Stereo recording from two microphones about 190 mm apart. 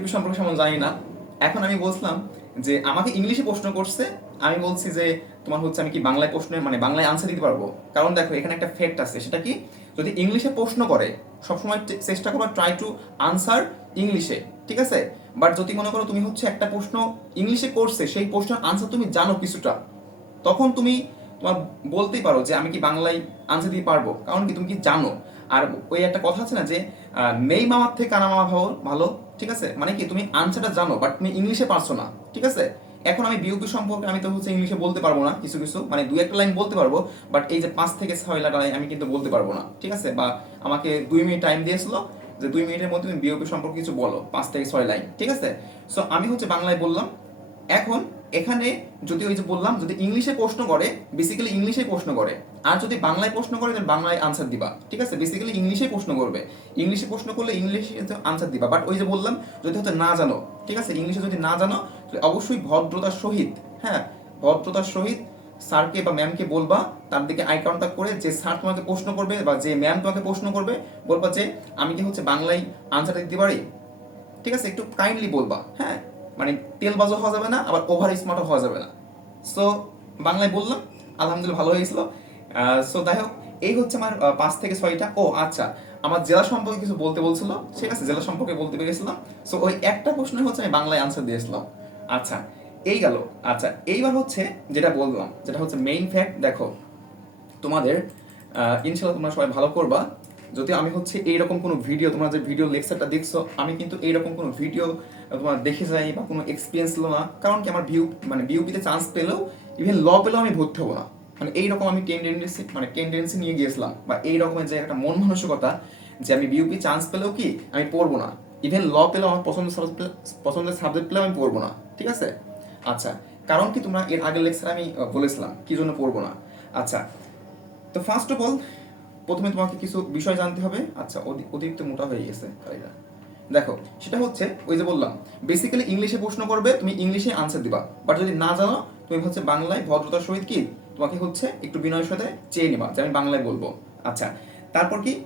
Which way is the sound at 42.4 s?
25° right (ahead or behind).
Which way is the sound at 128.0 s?
35° right (ahead or behind).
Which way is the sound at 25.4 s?
25° right (ahead or behind).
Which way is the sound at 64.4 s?
25° right (ahead or behind).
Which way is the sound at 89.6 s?
30° right (ahead or behind).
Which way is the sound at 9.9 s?
30° right (ahead or behind).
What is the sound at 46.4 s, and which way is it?
Speech, 25° right (ahead or behind).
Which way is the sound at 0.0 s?
25° right (ahead or behind).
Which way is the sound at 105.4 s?
30° right (ahead or behind).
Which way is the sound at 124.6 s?
25° right (ahead or behind).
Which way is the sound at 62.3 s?
25° right (ahead or behind).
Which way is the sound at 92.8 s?
30° right (ahead or behind).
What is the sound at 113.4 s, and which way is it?
Speech, 25° right (ahead or behind).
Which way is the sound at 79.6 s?
30° right (ahead or behind).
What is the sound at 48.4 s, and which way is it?
Speech, 30° right (ahead or behind).